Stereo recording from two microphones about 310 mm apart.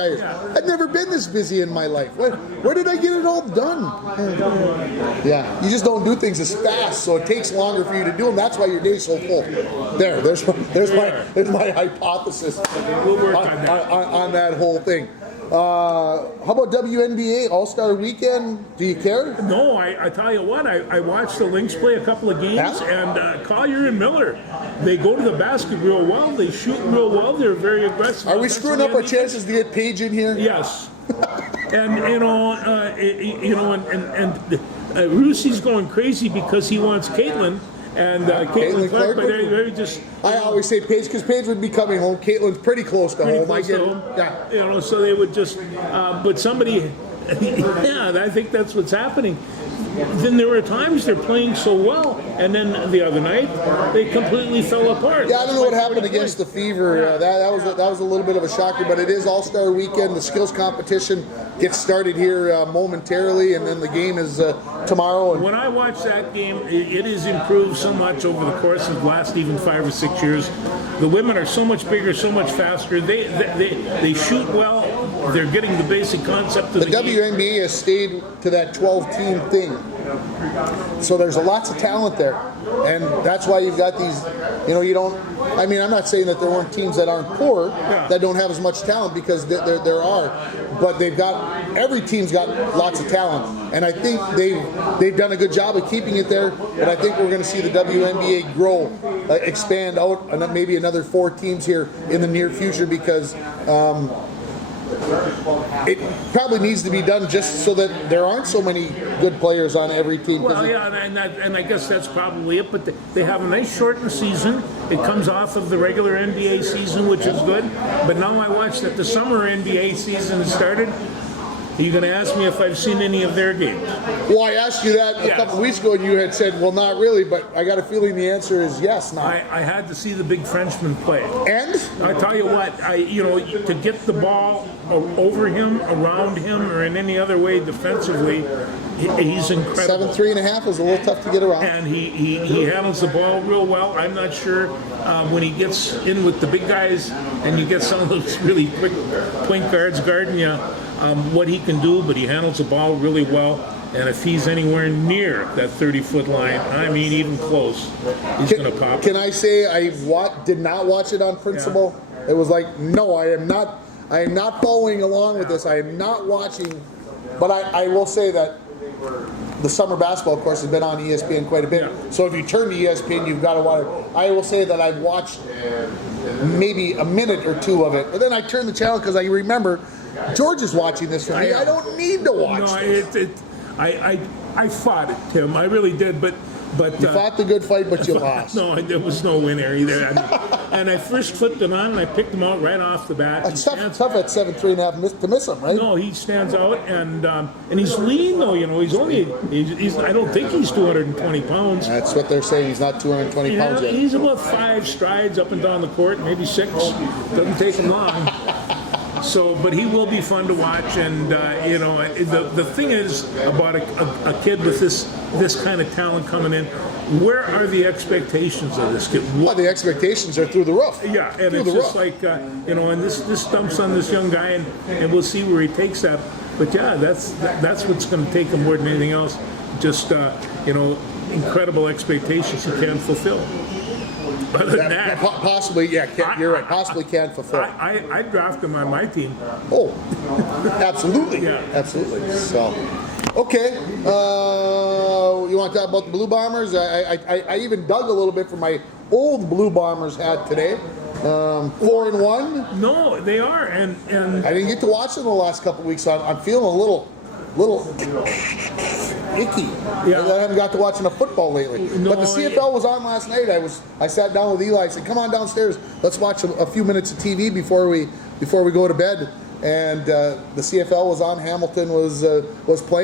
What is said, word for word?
I've never been this busy in my life. Where, where did I get it all done? Yeah, you just don't do things as fast, so it takes longer for you to do them. That's why your day's so full. There, there's my, there's my, there's my hypothesis on, on, on, on that whole thing. Uh, how about W N B A All-Star Weekend? Do you care? No, I, I tell you what, I, I watched the Lynx play a couple of games, yeah. and uh, Collier and Miller, they go to the basket real well, they shoot real well, they're very aggressive. Are we screwing up our chances to get Paige in here? Yes. and, you know, uh, you know, and, and, and uh, Russi's going crazy because he wants Caitlin. And uh, Caitlin Clark, Clark, but they, they just... I always say Paige, because Paige would be coming home. Caitlin's pretty close to pretty home. Close I get to home. Yeah. You know, so they would just... Uh, but somebody... Yeah, I think that's what's happening. Then there were times they're playing so well, and then the other night, they completely fell apart. Yeah, I don't know what happened against the Fever. Uh, that, that, was a, that was a little bit of a shocker, but it is All-Star Weekend. The skills competition gets started here uh, momentarily, and then the game is uh, tomorrow. And when I watch that game, it, it has improved so much over the course of the last even five or six years. The women are so much bigger, so much faster. They they, they, they shoot well. They're getting the basic concept of the, the game. W N B A has stayed to that twelve-team thing. So there's lots of talent there. And that's why you've got these, you know, you don't, I mean, I'm not saying that there weren't teams that aren't poor, yeah. that don't have as much talent, because there, there, there are. But they've got, every team's got lots of talent. And I think they've, they've done a good job of keeping it there. But I think we're going to see the W N B A grow, uh, expand out, and maybe another four teams here in the near future, because um, it probably needs to be done just so that there aren't so many good players on every team. Well, yeah, and, that, and I guess that's probably it, but they have a nice shortened season. It comes off of the regular N B A season, which is good, but now I watch that the summer N B A season has started. Are you going to ask me if I've seen any of their games? Well, I asked you that a yes. couple of weeks ago, and you had said, well, not really, but I got a feeling the answer is yes. Not. I, I had to see the big Frenchman play. And? I tell you what, I you know, to get the ball over him, around him, or in any other way defensively, he, he's incredible. Seven, three and a half is a little tough to get around. And he, he, he handles the ball real well. I'm not sure uh, when he gets in with the big guys, and you get some of those really quick point guards guarding you, Um, what he can do, but he handles the ball really well. And if he's anywhere near that thirty-foot line, I mean, even close, he's going to pop. Can I say I wa- did not watch it on principle? Yeah. It was like, no, I am not. I am not following along with this. I am not watching. But I, I will say that the summer basketball, of course, has been on E S P N quite a bit. Yeah. So if you turn to E S P N, you've got to watch it. I will say that I've watched maybe a minute or two of it, but then I turned the channel because I remember George is watching this for me. I, I don't need to watch no, this. It, it, I, I I fought it, Tim. I really did, but but you uh, fought the good fight, but you lost. No, there was no win there either. I mean, and I first flipped it on, and I picked him out right off the bat. It's tough, stands, tough at seven three and a half miss, to miss him, right? No, he stands out, and um, and he's lean though. You know, he's only he's, he's I don't think he's two hundred twenty pounds. That's what they're saying. He's not two hundred twenty pounds yet. He's about five strides up and down the court, maybe six. Doesn't take him long. So, but he will be fun to watch, and uh, you know, the the thing is about a, a, a kid with this this kind of talent coming in. Where are the expectations of this kid? What? Well, the expectations are through the roof. Yeah, and through it's just roof. like uh, you know, and this this dumps on this young guy, and, and we'll see where he takes that. But yeah, that's that's what's going to take him more than anything else. Just uh, you know, incredible expectations he can fulfill. Other than that, possibly, yeah, can, you're right. Possibly can fulfill. I, I, I draft him on my team. Oh, absolutely, yeah, absolutely. So, okay, uh, you want to talk about the Blue Bombers? I, I, I even dug a little bit from my old Blue Bombers hat today. Um, four and one. No, they are, and and I didn't get to watch them the last couple of weeks, so I'm, I'm feeling a little. little icky. Yeah. I haven't got to watch enough football lately. No, but the C F L was on last night. I was I sat down with Eli. I said, "Come on downstairs. Let's watch a, a few minutes of T V before we before we go to bed." And uh, the C F L was on. Hamilton was uh, was playing.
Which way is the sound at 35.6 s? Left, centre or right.
Right.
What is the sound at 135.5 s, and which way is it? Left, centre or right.
A man's voice, right.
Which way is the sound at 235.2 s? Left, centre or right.
Left.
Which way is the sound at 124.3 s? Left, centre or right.
Left.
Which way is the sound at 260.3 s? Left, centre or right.
Left.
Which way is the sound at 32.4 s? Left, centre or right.
Right.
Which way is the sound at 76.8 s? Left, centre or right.
Left.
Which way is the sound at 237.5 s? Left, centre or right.
Right.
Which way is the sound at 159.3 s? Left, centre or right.
Left.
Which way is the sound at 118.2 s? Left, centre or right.
Right.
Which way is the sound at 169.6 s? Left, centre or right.
Centre.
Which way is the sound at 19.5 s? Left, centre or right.
Right.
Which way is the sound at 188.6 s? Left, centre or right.
Right.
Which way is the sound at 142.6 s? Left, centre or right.
Right.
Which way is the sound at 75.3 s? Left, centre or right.
Right.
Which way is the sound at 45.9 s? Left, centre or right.
Right.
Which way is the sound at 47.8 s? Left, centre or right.
Right.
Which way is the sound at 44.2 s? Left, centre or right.
Left.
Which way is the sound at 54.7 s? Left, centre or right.
Right.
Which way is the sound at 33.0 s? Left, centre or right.
Right.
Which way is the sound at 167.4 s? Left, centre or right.
Centre.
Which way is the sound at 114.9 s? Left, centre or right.
Right.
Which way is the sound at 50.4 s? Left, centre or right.
Right.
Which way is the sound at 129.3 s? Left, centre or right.
Right.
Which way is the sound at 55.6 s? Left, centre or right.
Centre.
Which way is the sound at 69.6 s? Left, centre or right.
Right.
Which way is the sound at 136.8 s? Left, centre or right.
Right.